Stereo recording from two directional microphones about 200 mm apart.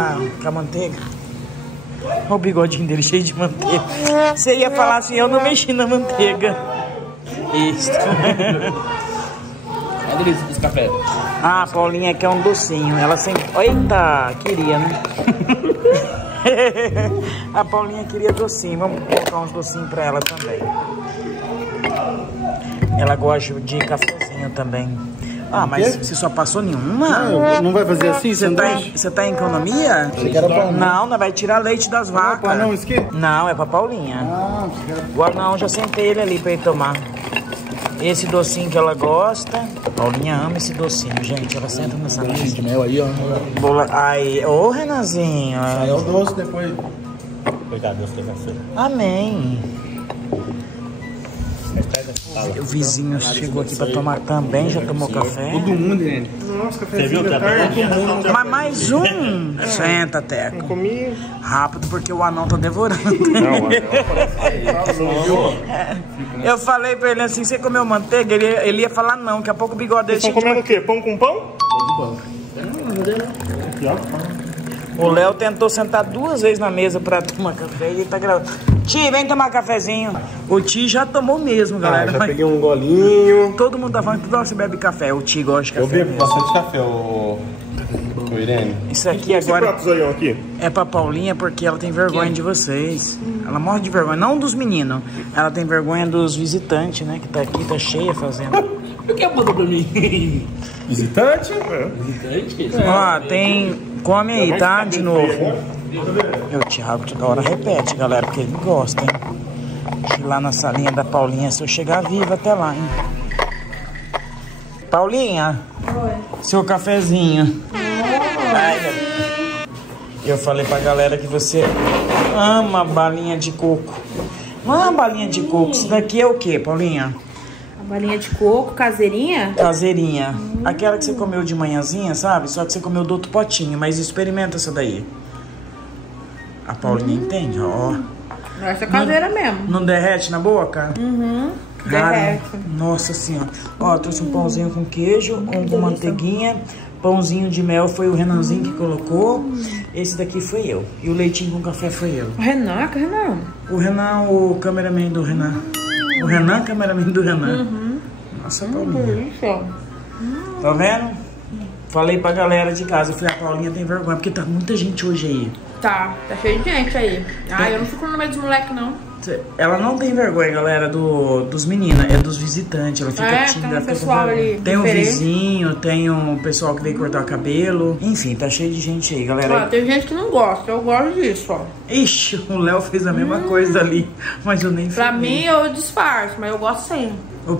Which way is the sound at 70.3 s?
5° left (ahead or behind).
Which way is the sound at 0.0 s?
10° left (ahead or behind).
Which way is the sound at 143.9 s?
15° left (ahead or behind).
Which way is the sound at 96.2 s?
Centre (ahead or behind).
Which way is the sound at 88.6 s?
5° left (ahead or behind).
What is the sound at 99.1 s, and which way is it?
A woman's voice, 55° left (ahead or behind).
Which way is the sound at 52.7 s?
15° left (ahead or behind).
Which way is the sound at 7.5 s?
Centre (ahead or behind).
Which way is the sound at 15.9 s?
5° left (ahead or behind).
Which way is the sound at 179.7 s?
Centre (ahead or behind).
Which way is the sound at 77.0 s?
15° left (ahead or behind).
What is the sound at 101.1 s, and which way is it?
A man's voice, 15° left (ahead or behind).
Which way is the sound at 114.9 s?
5° left (ahead or behind).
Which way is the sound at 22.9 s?
5° left (ahead or behind).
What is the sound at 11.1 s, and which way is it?
Speech, 10° left (ahead or behind).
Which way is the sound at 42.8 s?
20° left (ahead or behind).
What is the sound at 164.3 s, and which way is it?
Speech, 5° left (ahead or behind).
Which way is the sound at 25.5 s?
5° left (ahead or behind).